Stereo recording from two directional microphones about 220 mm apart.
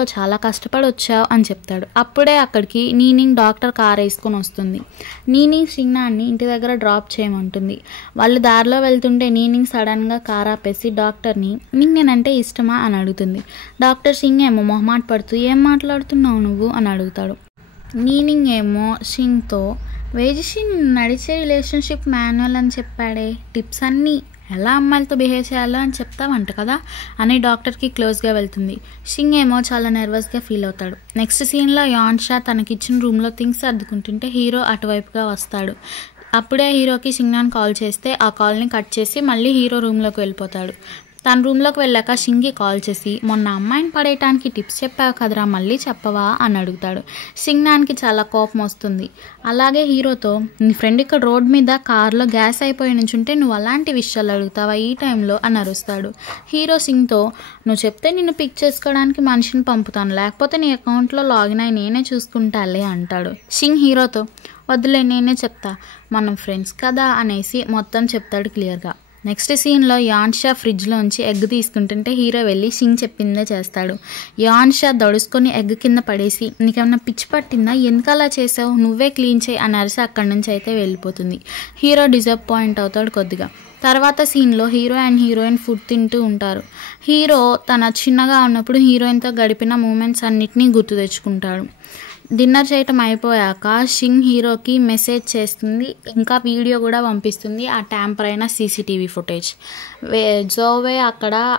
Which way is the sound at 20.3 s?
40° left (ahead or behind).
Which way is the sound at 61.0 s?
40° left (ahead or behind).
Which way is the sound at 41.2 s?
30° left (ahead or behind).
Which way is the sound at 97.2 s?
25° left (ahead or behind).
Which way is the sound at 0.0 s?
45° left (ahead or behind).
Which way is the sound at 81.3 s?
40° left (ahead or behind).